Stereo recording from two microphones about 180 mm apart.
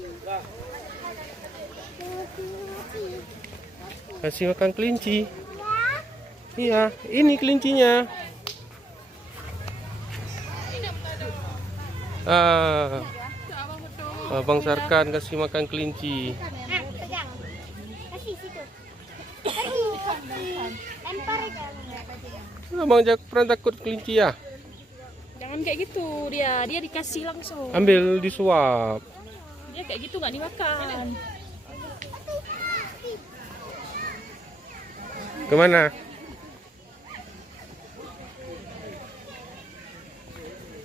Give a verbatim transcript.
Kasih makan kelinci. Iya, ini kelincinya. Ah, Abang Sarkan kasih makan kelinci. Abang Jak pernah takut kelinci ya? Jangan kayak gitu, dia dia dikasih langsung. Ambil disuap. Dia kayak gitu nggak dimakan. Kemana?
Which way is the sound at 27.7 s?
5° left (ahead or behind).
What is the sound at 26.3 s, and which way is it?
A woman's voice, 45° left (ahead or behind).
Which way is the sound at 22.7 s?
Centre (ahead or behind).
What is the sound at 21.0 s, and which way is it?
Children playing, 15° right (ahead or behind).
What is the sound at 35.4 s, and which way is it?
Speech, 10° left (ahead or behind).